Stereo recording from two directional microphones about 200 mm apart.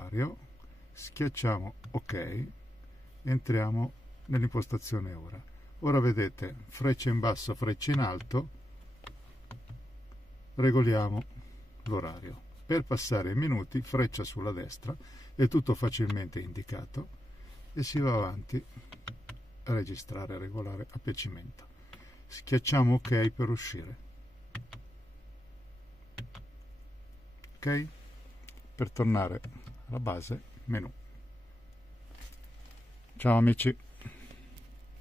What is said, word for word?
schiacciamo ok, entriamo nell'impostazione ora. Ora vedete freccia in basso, freccia in alto, regoliamo l'orario. Per passare ai minuti, freccia sulla destra, è tutto facilmente indicato e si va avanti a registrare, a regolare a piacimento. Schiacciamo ok per uscire. Ok? Per tornare alla base, menu. Ciao amici!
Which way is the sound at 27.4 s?
15° left (ahead or behind).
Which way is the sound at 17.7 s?
15° left (ahead or behind).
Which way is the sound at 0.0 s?
15° left (ahead or behind).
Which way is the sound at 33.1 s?
10° left (ahead or behind).